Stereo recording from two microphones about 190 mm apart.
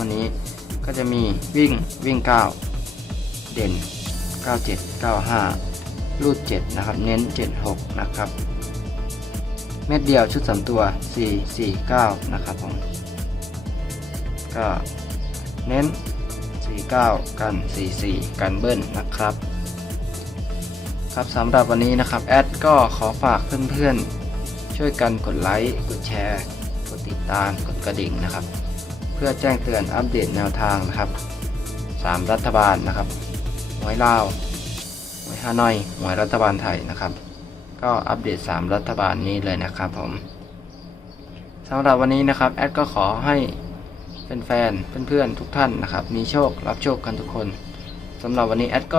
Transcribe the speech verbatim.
วันนี้ก็จะมีวิ่งวิ่งเก้าเด่นเก้าเจ็ด เก้าห้ารูดเจ็ดนะครับเน้นเจ็ดหกนะครับเม็ดเดียวชุดสามตัวสี่ สี่ เก้านะครับผมก็เน้นสี่ เก้ากันสี่ สี่กันเบิ้ลนะครับครับสำหรับวันนี้นะครับแอดก็ขอฝากเพื่อนๆช่วยกันกดไลค์กดแชร์กดติดตามกดกระดิ่งนะครับเพื่อแจ้งเตือนอัปเดตแนวทางนะครับสามรัฐบาลนะครับหวยลาวหวยฮานอยหวยรัฐบาลไทยนะครับก็อัปเดตสามรัฐบาลนี้เลยนะครับผมสำหรับวันนี้นะครับแอดก็ขอให้แฟนๆเพื่อนๆทุกท่านนะครับมีโชครับโชคกันทุกคนสำหรับวันนี้แอดก็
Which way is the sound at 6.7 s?
15° left (ahead or behind).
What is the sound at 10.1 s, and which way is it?
Speech, 15° left (ahead or behind).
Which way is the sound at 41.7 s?
Centre (ahead or behind).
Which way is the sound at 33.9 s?
10° left (ahead or behind).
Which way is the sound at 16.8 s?
Centre (ahead or behind).